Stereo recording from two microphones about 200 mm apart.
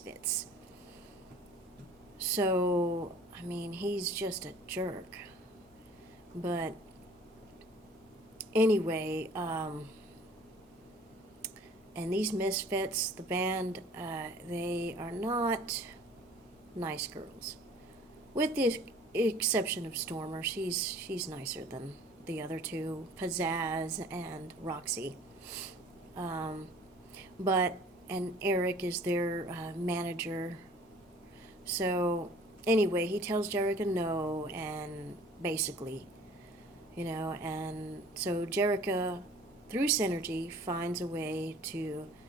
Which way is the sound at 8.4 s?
10° right (ahead or behind).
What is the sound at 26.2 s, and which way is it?
A woman's voice, 10° right (ahead or behind).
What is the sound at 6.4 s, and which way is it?
Speech, 10° right (ahead or behind).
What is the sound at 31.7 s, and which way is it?
A woman's voice, 10° right (ahead or behind).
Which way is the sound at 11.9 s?
10° right (ahead or behind).